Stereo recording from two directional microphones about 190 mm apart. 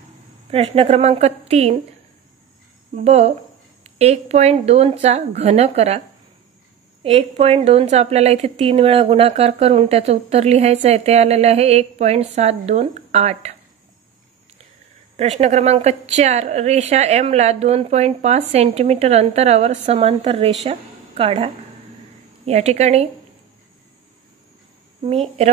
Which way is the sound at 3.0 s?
35° right (ahead or behind).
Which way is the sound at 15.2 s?
35° right (ahead or behind).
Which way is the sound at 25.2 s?
30° right (ahead or behind).